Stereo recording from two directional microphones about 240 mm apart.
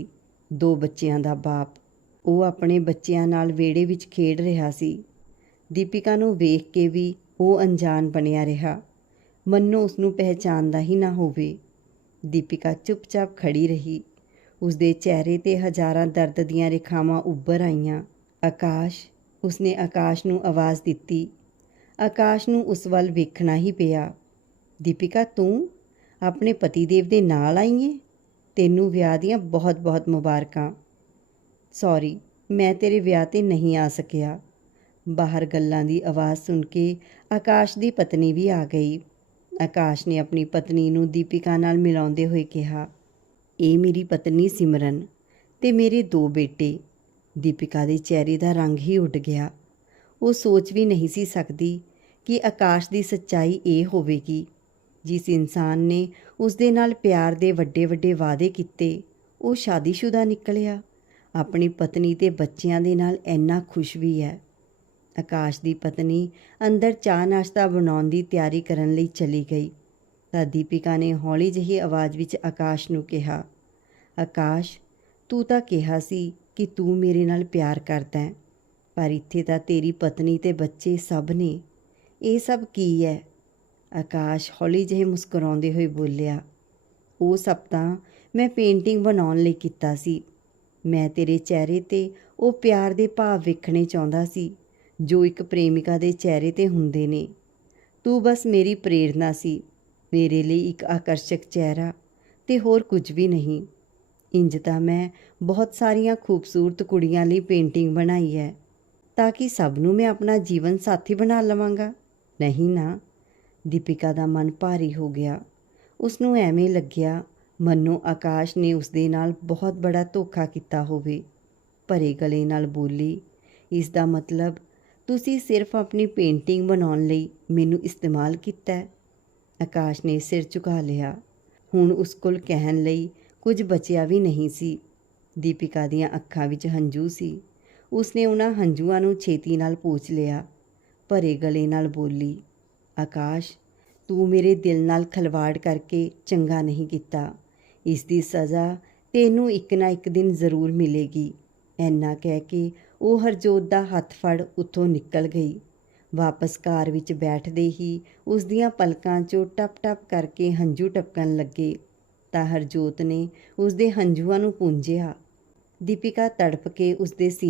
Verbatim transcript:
ਦੋ ਬੱਚਿਆਂ ਦਾ ਬਾਪ। ਉਹ ਆਪਣੇ ਬੱਚਿਆਂ ਨਾਲ ਵਿਹੜੇ ਵਿੱਚ ਖੇਡ ਰਿਹਾ ਸੀ। ਦੀਪਿਕਾ ਨੂੰ ਵੇਖ ਕੇ ਵੀ ਉਹ ਅਣਜਾਣ ਬਣਿਆ ਰਿਹਾ, ਮੰਨੋ ਉਸਨੂੰ ਪਹਿਚਾਣਦਾ ਹੀ ਨਾ ਹੋਵੇ। ਦੀਪਿਕਾ ਚੁੱਪਚਾਪ ਖੜੀ ਰਹੀ। ਉਸਦੇ ਚਿਹਰੇ 'ਤੇ ਹਜ਼ਾਰਾਂ ਦਰਦ ਦੀਆਂ ਰੇਖਾਵਾਂ ਉੱਭਰ ਆਈਆਂ। ਆਕਾਸ਼, ਉਸਨੇ ਆਕਾਸ਼ ਨੂੰ ਆਵਾਜ਼ ਦਿੱਤੀ। ਆਕਾਸ਼ ਨੂੰ ਉਸ ਵੱਲ ਵੇਖਣਾ ਹੀ ਪਿਆ। ਦੀਪਿਕਾ, ਤੂੰ ਆਪਣੇ ਪਤੀ ਦੇਵ ਦੇ ਨਾਲ ਆਈ ਏ? ਤੈਨੂੰ ਵਿਆਹ ਦੀਆਂ ਬਹੁਤ ਬਹੁਤ ਮੁਬਾਰਕਾਂ। ਸੌਰੀ, ਮੈਂ ਤੇਰੇ ਵਿਆਹ 'ਤੇ ਨਹੀਂ ਆ ਸਕਿਆ। ਬਾਹਰ ਗੱਲਾਂ ਦੀ ਆਵਾਜ਼ ਸੁਣ ਕੇ ਆਕਾਸ਼ ਦੀ ਪਤਨੀ ਵੀ ਆ ਗਈ। ਆਕਾਸ਼ ਨੇ ਆਪਣੀ ਪਤਨੀ ਨੂੰ ਦੀਪਿਕਾ ਨਾਲ ਮਿਲਾਉਂਦੇ ਹੋਏ ਕਿਹਾ, ਇਹ ਮੇਰੀ ਪਤਨੀ ਸਿਮਰਨ ਤੇ ਮੇਰੇ ਦੋ ਬੇਟੇ। ਦੀਪਿਕਾ ਦੇ ਚਿਹਰੇ ਦਾ ਰੰਗ ਹੀ ਉੱਡ ਗਿਆ। ਉਹ ਸੋਚ ਵੀ ਨਹੀਂ ਸੀ ਸਕਦੀ ਕਿ ਆਕਾਸ਼ ਦੀ ਸੱਚਾਈ ਇਹ ਹੋਵੇਗੀ। ਜਿਸ ਇਨਸਾਨ ਨੇ ਉਸਦੇ ਨਾਲ ਪਿਆਰ ਦੇ ਵੱਡੇ ਵੱਡੇ ਵਾਅਦੇ ਕੀਤੇ, ਉਹ ਸ਼ਾਦੀशुदा ਨਿਕਲਿਆ। ਆਪਣੀ ਪਤਨੀ ਤੇ ਬੱਚਿਆਂ ਦੇ ਨਾਲ ਇੰਨਾ ਖੁਸ਼ ਵੀ ਹੈ। ਆਕਾਸ਼ ਦੀ ਪਤਨੀ ਅੰਦਰ ਚਾਹ ਨਾਸ਼ਤਾ ਬਣਾਉਣ ਦੀ ਤਿਆਰੀ ਕਰਨ ਲਈ ਚਲੀ ਗਈ ਤਾਂ ਦੀਪਿਕਾ ਨੇ ਹੌਲੀ ਜਿਹੀ ਆਵਾਜ਼ ਵਿੱਚ ਆਕਾਸ਼ ਨੂੰ ਕਿਹਾ, ਆਕਾਸ਼, ਤੂੰ ਤਾਂ ਕਿਹਾ ਸੀ ਕਿ ਤੂੰ ਮੇਰੇ ਨਾਲ ਪਿਆਰ ਕਰਦਾ ਹੈ, ਪਰ ਇੱਥੇ ਤਾਂ ਤੇਰੀ ਪਤਨੀ ਤੇ ਬੱਚੇ ਸਭ ਨੇ। ਇਹ ਸਭ ਕੀ ਹੈ? ਆਕਾਸ਼ ਹੌਲੀ ਜਿਹੇ ਮੁਸਕਰਾਉਂਦੇ ਹੋਏ ਬੋਲਿਆ, ਉਹ ਸਭ ਤਾਂ ਮੈਂ ਪੇਂਟਿੰਗ ਬਣਾਉਣ ਲਈ ਕੀਤਾ ਸੀ। ਮੈਂ ਤੇਰੇ ਚਿਹਰੇ 'ਤੇ ਉਹ ਪਿਆਰ ਦੇ ਭਾਵ ਵੇਖਣੇ ਚਾਹੁੰਦਾ ਸੀ ਜੋ ਇੱਕ ਪ੍ਰੇਮਿਕਾ ਦੇ ਚਿਹਰੇ 'ਤੇ ਹੁੰਦੇ ਨੇ। ਤੂੰ ਬਸ ਮੇਰੀ ਪ੍ਰੇਰਨਾ ਸੀ, ਮੇਰੇ ਲਈ ਇੱਕ ਆਕਰਸ਼ਕ ਚਿਹਰਾ ਤੇ ਹੋਰ ਕੁਝ ਵੀ ਨਹੀਂ। ਇੰਜ ਤਾਂ ਮੈਂ ਬਹੁਤ ਸਾਰੀਆਂ ਖੂਬਸੂਰਤ ਕੁੜੀਆਂ ਲਈ ਪੇਂਟਿੰਗ ਬਣਾਈ ਹੈ ਤਾਂ ਕਿ ਸਭ ਨੂੰ ਮੈਂ ਆਪਣਾ ਜੀਵਨ ਸਾਥੀ ਬਣਾ ਲਵਾਂਗਾ, ਨਹੀਂ ਨਾ। ਦੀਪਿਕਾ ਦਾ ਮਨ ਭਾਰੀ ਹੋ ਗਿਆ। ਉਸਨੂੰ ਐਵੇਂ ਲੱਗਿਆ ਮੰਨੋ ਆਕਾਸ਼ ਨੇ ਉਸਦੇ ਨਾਲ ਬਹੁਤ ਬੜਾ ਧੋਖਾ ਕੀਤਾ ਹੋਵੇ। ਭਰੇ ਗਲੇ ਨਾਲ ਬੋਲੀ, ਇਸ ਦਾ ਮਤਲਬ ਤੁਸੀਂ ਸਿਰਫ ਆਪਣੀ ਪੇਂਟਿੰਗ ਬਣਾਉਣ ਲਈ ਮੈਨੂੰ ਇਸਤੇਮਾਲ ਕੀਤਾ ਹੈ। ਆਕਾਸ਼ ਨੇ ਸਿਰ ਝੁਕਾ ਲਿਆ। ਹੁਣ ਉਸ ਕੋਲ ਕਹਿਣ ਲਈ ਕੁਝ ਬਚਿਆ ਵੀ ਨਹੀਂ ਸੀ। ਦੀਪਿਕਾ ਦੀਆਂ ਅੱਖਾਂ ਵਿੱਚ ਹੰਝੂ ਸੀ। ਉਸਨੇ ਉਹਨਾਂ ਹੰਝੂਆਂ ਨੂੰ ਛੇਤੀ ਨਾਲ ਪੋਛ ਲਿਆ। ਭਰੇ ਗਲੇ ਨਾਲ ਬੋਲੀ, ਆਕਾਸ਼, ਤੂੰ ਮੇਰੇ ਦਿਲ ਨਾਲ ਖਲਵਾੜ ਕਰਕੇ ਚੰਗਾ ਨਹੀਂ ਕੀਤਾ। ਇਸ ਦੀ ਸਜ਼ਾ ਤੈਨੂੰ ਇੱਕ ਨਾ ਇੱਕ ਦਿਨ ਜ਼ਰੂਰ ਮਿਲੇਗੀ। ਇੰਨਾ ਕਹਿ ਕੇ ਉਹ ਹਰਜੋਤ ਦਾ ਹੱਥ ਫੜ ਉੱਥੋਂ ਨਿਕਲ ਗਈ। ਵਾਪਸ ਕਾਰ ਵਿੱਚ ਬੈਠਦੇ ਹੀ ਉਸ ਦੀਆਂ ਪਲਕਾਂ 'ਚੋਂ ਟਪ ਟਪ ਕਰਕੇ ਹੰਝੂ ਟਪਕਣ ਲੱਗੇ ਤਾਂ ਹਰਜੋਤ ਨੇ ਉਸਦੇ ਹੰਝੂਆਂ ਨੂੰ ਪੂੰਝਿਆ। ਦੀਪਿਕਾ ਤੜਪ ਕੇ ਉਸਦੇ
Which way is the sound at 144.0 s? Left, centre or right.
Right.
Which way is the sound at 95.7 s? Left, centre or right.
Right.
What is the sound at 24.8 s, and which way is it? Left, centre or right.
Speech, right.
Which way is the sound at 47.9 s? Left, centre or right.
Right.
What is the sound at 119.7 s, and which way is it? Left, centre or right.
Speech, right.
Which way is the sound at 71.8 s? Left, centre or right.
Right.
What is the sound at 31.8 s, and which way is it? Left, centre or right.
Speech, right.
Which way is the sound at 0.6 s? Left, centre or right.
Right.